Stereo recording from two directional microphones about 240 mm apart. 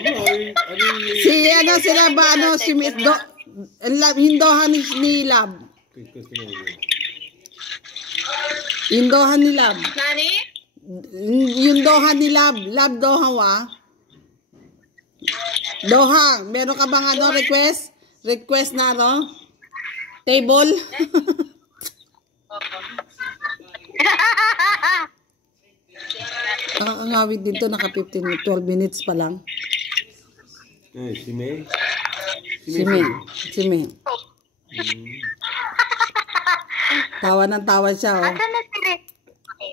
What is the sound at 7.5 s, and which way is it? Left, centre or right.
Water, centre.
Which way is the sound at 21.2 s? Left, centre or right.
Right.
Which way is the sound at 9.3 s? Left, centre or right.
Right.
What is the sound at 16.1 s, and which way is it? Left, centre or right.
Speech, centre.